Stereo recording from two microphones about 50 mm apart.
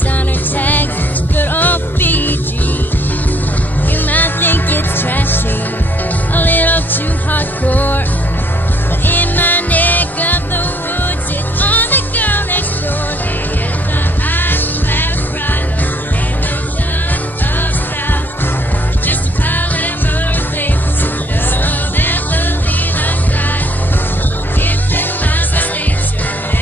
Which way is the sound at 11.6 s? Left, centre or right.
Left.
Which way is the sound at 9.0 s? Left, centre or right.
Left.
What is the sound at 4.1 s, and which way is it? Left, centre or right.
Music, left.